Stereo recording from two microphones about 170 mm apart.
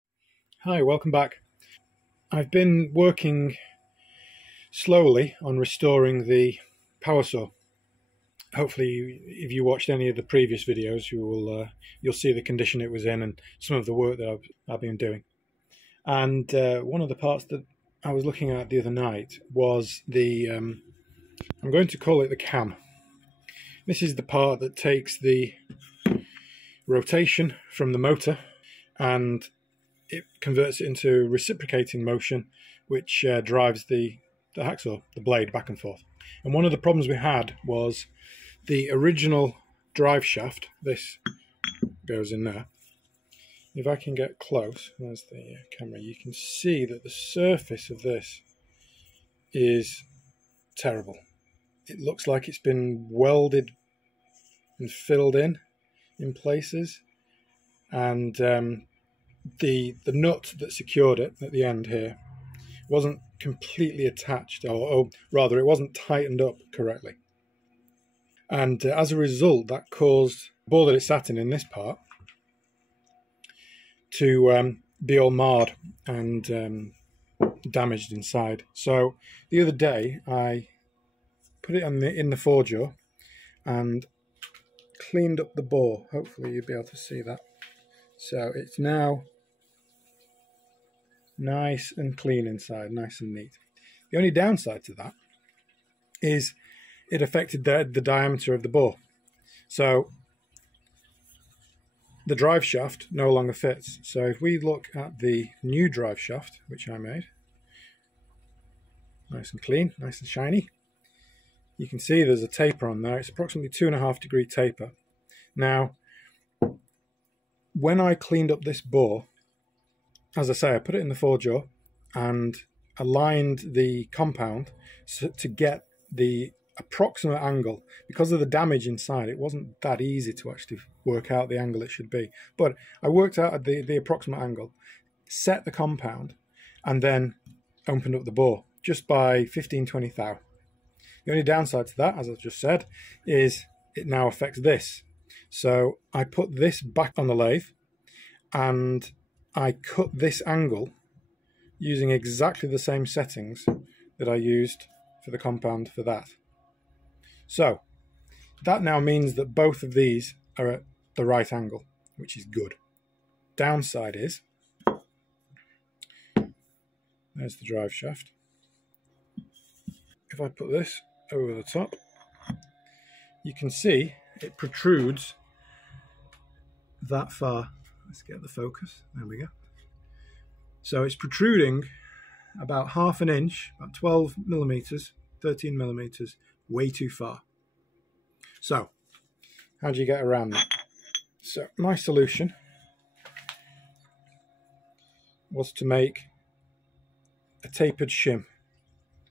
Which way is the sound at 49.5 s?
Centre (ahead or behind).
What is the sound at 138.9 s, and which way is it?
Speech, 10° left (ahead or behind).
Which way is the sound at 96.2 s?
10° left (ahead or behind).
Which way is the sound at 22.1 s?
5° right (ahead or behind).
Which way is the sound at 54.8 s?
Centre (ahead or behind).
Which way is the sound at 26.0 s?
5° right (ahead or behind).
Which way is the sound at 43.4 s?
5° right (ahead or behind).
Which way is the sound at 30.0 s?
5° right (ahead or behind).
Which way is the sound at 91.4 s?
Centre (ahead or behind).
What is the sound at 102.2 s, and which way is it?
Speech, 15° left (ahead or behind).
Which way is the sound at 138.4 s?
5° left (ahead or behind).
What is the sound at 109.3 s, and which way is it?
Speech, 10° left (ahead or behind).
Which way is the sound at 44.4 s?
5° right (ahead or behind).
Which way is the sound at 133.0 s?
15° left (ahead or behind).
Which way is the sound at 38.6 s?
5° right (ahead or behind).